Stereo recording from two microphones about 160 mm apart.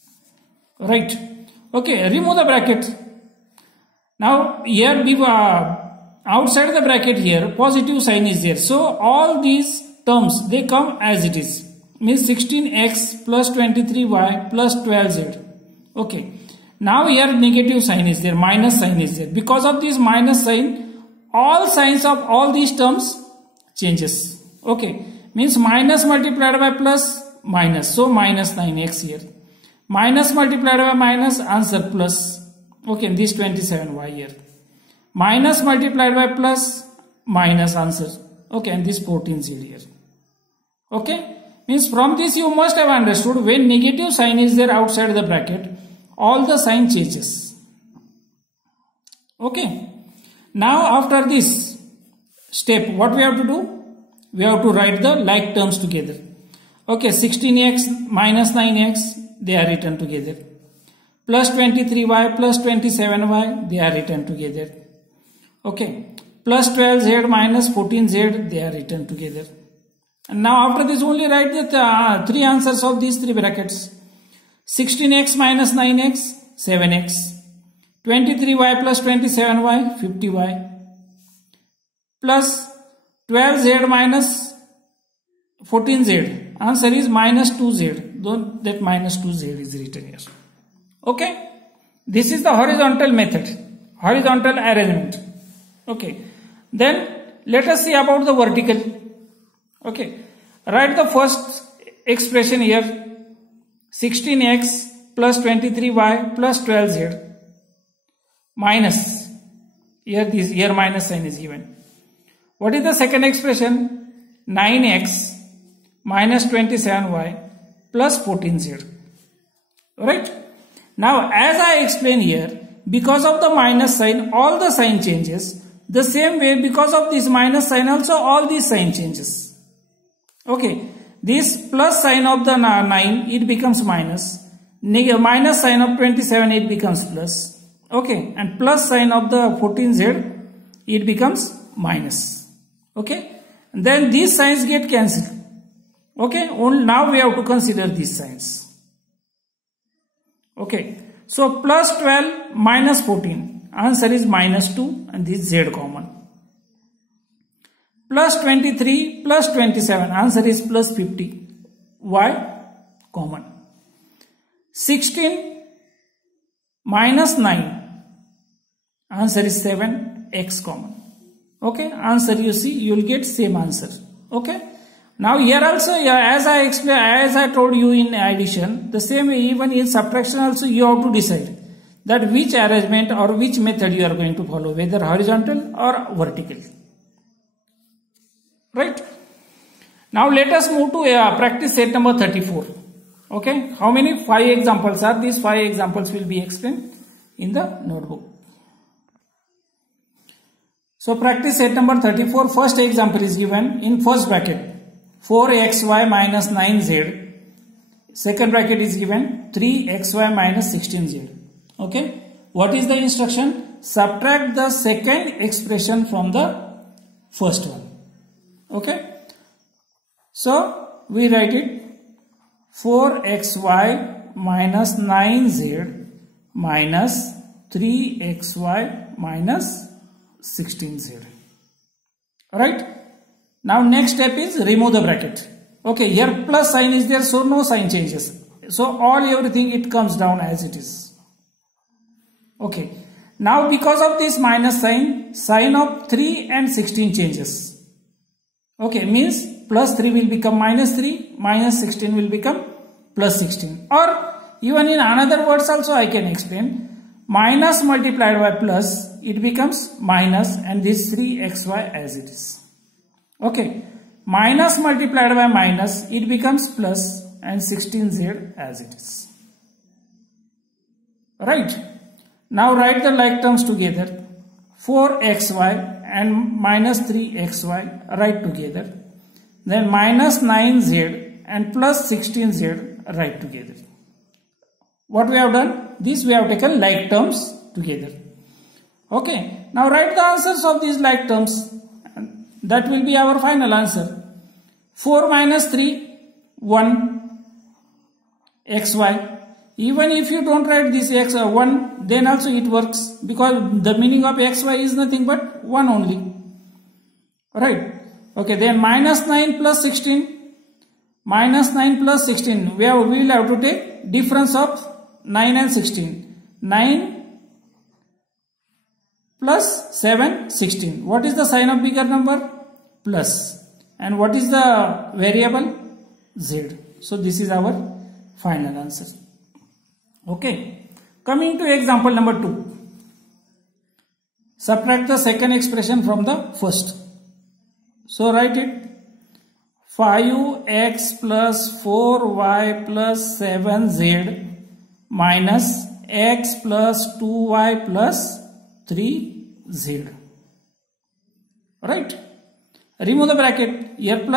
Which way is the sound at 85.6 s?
25° right (ahead or behind).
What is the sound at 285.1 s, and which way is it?
A man's voice, 25° right (ahead or behind).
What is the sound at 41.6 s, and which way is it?
A woman's voice, 30° right (ahead or behind).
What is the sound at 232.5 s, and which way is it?
A woman's voice, 25° right (ahead or behind).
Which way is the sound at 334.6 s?
20° right (ahead or behind).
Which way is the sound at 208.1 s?
20° right (ahead or behind).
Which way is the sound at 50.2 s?
30° right (ahead or behind).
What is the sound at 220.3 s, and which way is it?
A woman's voice, 25° right (ahead or behind).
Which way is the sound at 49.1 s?
30° right (ahead or behind).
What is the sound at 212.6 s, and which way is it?
A woman's voice, 35° right (ahead or behind).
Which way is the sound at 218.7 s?
25° right (ahead or behind).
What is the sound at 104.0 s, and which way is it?
Speech, 5° right (ahead or behind).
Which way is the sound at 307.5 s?
25° right (ahead or behind).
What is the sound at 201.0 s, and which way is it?
Speech, 20° right (ahead or behind).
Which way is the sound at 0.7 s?
30° right (ahead or behind).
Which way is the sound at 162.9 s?
15° right (ahead or behind).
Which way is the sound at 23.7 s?
25° right (ahead or behind).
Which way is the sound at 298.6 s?
25° right (ahead or behind).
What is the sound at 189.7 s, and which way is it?
A man's voice, centre (ahead or behind).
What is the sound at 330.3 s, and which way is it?
A woman's voice, 15° right (ahead or behind).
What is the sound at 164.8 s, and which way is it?
A woman's voice, 20° right (ahead or behind).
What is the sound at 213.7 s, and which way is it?
A woman's voice, 20° right (ahead or behind).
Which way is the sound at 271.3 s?
25° right (ahead or behind).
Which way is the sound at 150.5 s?
15° right (ahead or behind).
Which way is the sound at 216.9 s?
35° right (ahead or behind).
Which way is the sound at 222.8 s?
25° right (ahead or behind).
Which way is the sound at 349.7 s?
20° right (ahead or behind).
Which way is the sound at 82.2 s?
30° right (ahead or behind).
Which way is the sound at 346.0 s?
20° right (ahead or behind).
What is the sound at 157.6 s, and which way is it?
A woman's voice, 20° right (ahead or behind).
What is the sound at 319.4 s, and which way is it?
A woman's voice, 25° right (ahead or behind).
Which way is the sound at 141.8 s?
15° right (ahead or behind).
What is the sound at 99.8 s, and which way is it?
A woman's voice, 10° right (ahead or behind).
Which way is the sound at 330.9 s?
15° right (ahead or behind).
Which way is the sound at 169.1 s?
20° right (ahead or behind).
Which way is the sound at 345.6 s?
Centre (ahead or behind).